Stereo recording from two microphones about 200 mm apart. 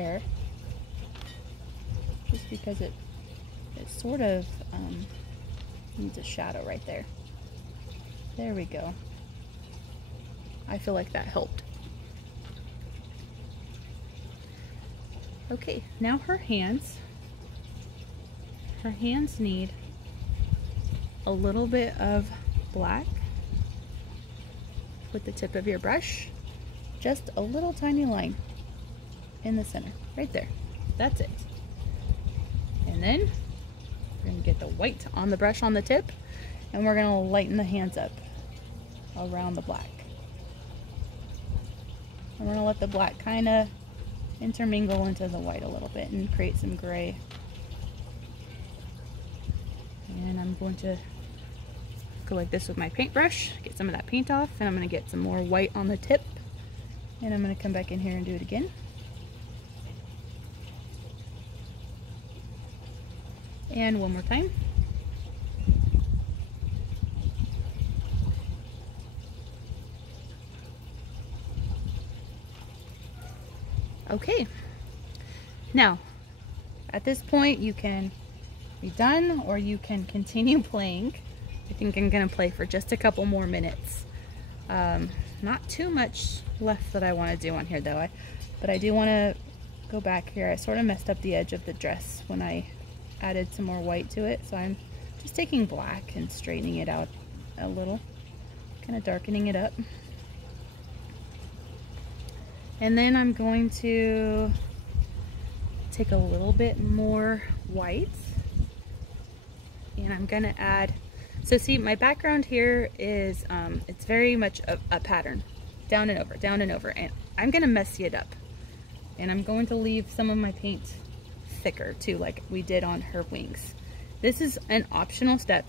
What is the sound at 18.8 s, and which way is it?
A woman's voice, 55° left (ahead or behind).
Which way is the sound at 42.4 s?
40° left (ahead or behind).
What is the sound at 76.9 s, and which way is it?
Speech, 45° left (ahead or behind).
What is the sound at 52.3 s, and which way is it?
Speech, 50° left (ahead or behind).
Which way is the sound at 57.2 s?
45° left (ahead or behind).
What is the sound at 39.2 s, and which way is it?
A woman's voice, 40° left (ahead or behind).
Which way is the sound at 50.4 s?
55° left (ahead or behind).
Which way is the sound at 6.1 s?
40° left (ahead or behind).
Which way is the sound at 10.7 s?
50° left (ahead or behind).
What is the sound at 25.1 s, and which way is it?
A woman's voice, 55° left (ahead or behind).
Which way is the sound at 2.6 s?
40° left (ahead or behind).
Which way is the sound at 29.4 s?
40° left (ahead or behind).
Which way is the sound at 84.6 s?
55° left (ahead or behind).